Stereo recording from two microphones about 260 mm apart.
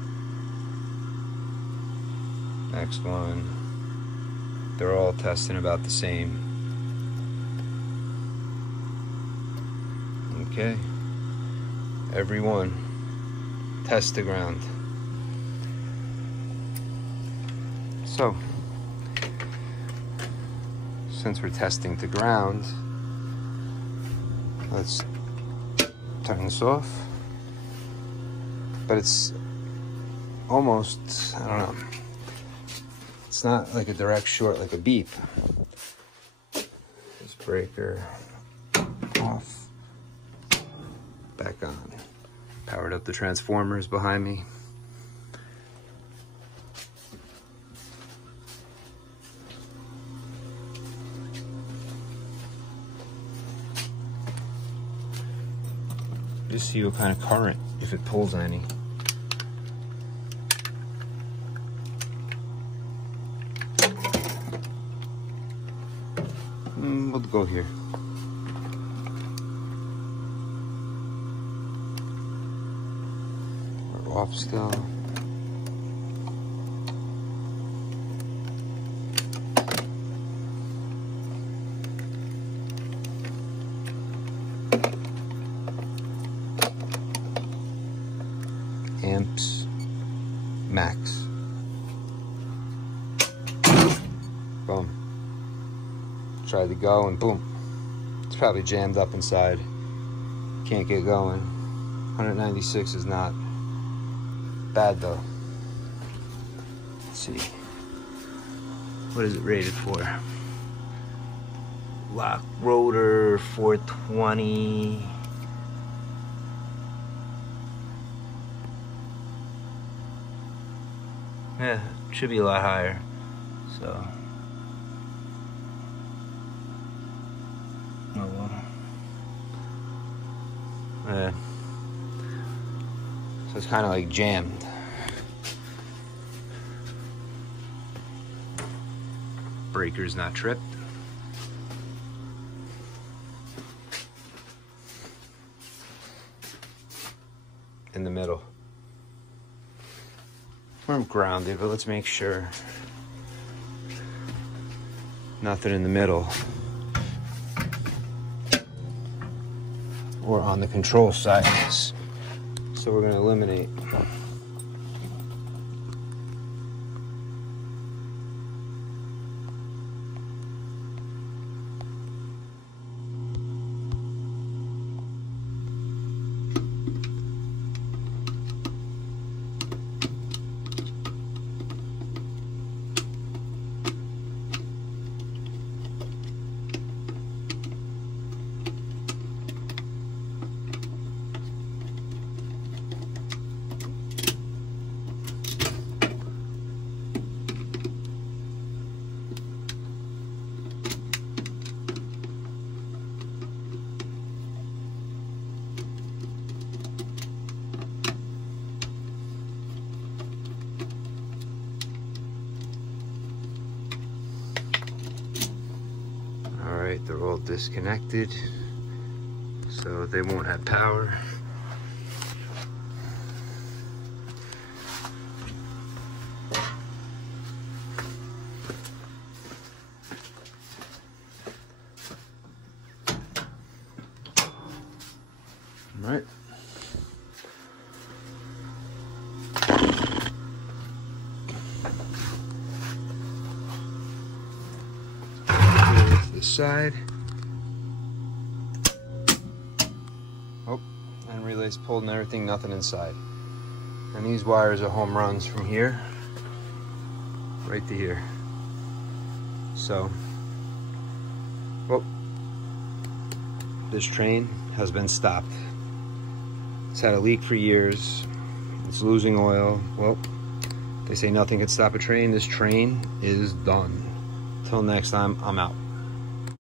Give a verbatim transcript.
Next one. They're all testing about the same. Okay. Everyone, test the ground. So, since we're testing the ground, let's turn this off. But it's almost, I don't know, it's not like a direct short, like a beep. This breaker off, back on. Powered up the transformers behind me. Just see what kind of current, if it pulls any. Mm, we'll go here. We're off still. Amps max. Boom. Tried to go and boom. It's probably jammed up inside. Can't get going. one ninety-six is not bad though. Let's see. What is it rated for? Lock rotor four twenty. Yeah, should be a lot higher. So, oh well. Yeah. So it's kind of like jammed. Breaker's not tripped. In the middle. We're grounded, but let's make sure. Nothing in the middle. Or on the control side. So we're going to eliminate. They're all disconnected, so they won't have power. All right. Side. Oh, and relays pulled and everything, nothing inside. And these wires are home runs from here right to here. So, well, this train has been stopped. It's had a leak for years. It's losing oil. Well, they say nothing can stop a train. This train is done. Till next time, I'm out.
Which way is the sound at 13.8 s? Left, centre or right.
Centre.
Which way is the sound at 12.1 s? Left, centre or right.
Centre.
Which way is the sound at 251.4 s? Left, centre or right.
Centre.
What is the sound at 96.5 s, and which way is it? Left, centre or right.
Speech, centre.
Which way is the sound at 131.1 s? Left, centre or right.
Centre.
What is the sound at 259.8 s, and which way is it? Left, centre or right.
Speech, centre.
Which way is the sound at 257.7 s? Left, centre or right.
Centre.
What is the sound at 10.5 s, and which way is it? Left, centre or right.
Speech, centre.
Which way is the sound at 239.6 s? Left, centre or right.
Centre.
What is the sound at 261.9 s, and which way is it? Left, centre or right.
Speech, centre.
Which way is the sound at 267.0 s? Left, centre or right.
Right.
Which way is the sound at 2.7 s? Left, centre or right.
Centre.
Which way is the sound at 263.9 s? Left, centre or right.
Right.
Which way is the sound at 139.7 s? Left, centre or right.
Centre.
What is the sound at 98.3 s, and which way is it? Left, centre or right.
Speech, centre.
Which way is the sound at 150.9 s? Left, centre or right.
Centre.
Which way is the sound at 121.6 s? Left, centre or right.
Centre.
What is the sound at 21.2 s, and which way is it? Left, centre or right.
Speech, centre.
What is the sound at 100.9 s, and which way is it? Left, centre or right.
Speech, centre.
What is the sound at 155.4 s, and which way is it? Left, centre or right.
Speech, centre.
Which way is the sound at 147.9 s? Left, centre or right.
Centre.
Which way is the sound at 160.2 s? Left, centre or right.
Centre.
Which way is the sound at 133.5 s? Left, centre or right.
Centre.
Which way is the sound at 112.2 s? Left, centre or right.
Centre.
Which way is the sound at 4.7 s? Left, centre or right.
Centre.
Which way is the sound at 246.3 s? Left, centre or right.
Centre.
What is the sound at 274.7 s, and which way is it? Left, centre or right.
Speech, right.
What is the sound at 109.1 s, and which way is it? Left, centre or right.
Speech, centre.